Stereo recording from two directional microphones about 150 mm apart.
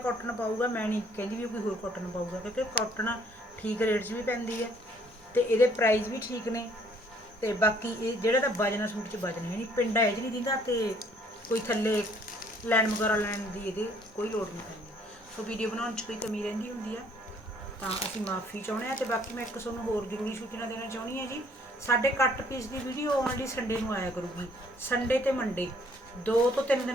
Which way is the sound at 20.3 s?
15° left (ahead or behind).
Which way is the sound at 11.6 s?
15° left (ahead or behind).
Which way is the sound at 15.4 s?
5° left (ahead or behind).